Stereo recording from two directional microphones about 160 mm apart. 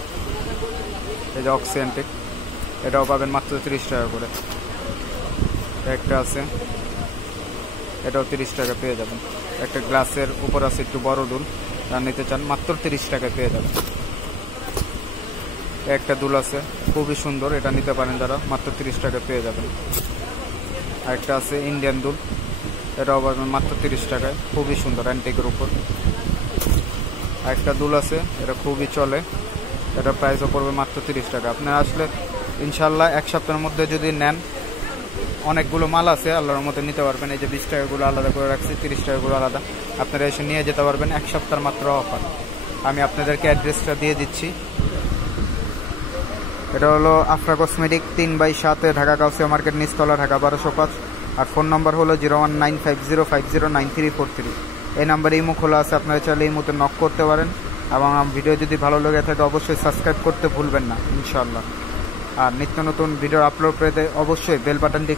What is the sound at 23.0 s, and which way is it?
Speech, centre (ahead or behind).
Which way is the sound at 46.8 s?
15° left (ahead or behind).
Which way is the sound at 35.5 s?
5° left (ahead or behind).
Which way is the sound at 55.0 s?
15° left (ahead or behind).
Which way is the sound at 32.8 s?
5° right (ahead or behind).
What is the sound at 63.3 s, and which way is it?
Speech, 10° left (ahead or behind).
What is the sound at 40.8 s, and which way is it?
Speech, 10° left (ahead or behind).